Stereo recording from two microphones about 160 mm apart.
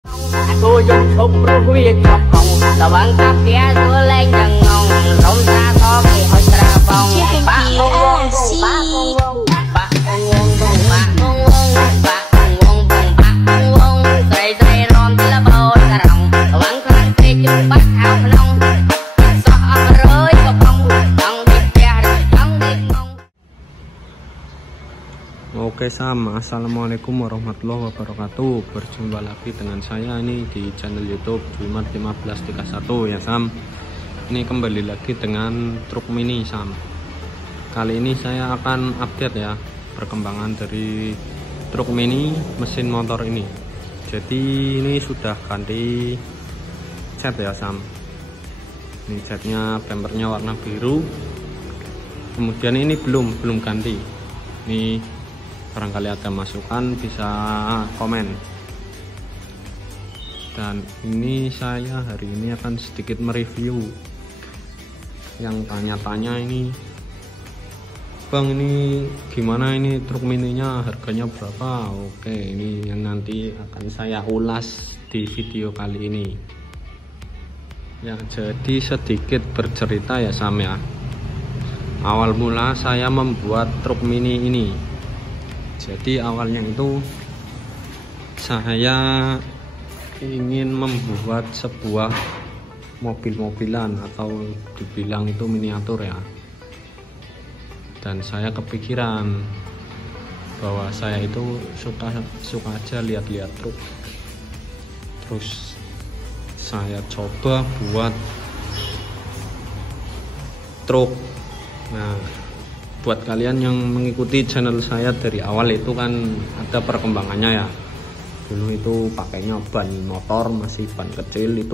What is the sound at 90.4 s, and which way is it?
Speech, 5° left (ahead or behind).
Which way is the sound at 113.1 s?
5° left (ahead or behind).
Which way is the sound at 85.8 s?
Centre (ahead or behind).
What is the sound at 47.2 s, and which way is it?
A man's voice, 15° left (ahead or behind).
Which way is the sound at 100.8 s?
Centre (ahead or behind).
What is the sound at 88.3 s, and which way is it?
Speech, centre (ahead or behind).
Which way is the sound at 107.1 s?
Centre (ahead or behind).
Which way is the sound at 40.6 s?
10° left (ahead or behind).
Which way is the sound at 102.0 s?
5° left (ahead or behind).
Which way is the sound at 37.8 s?
10° left (ahead or behind).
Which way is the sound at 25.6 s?
15° left (ahead or behind).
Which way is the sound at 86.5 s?
20° left (ahead or behind).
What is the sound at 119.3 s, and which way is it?
A man's voice, 15° left (ahead or behind).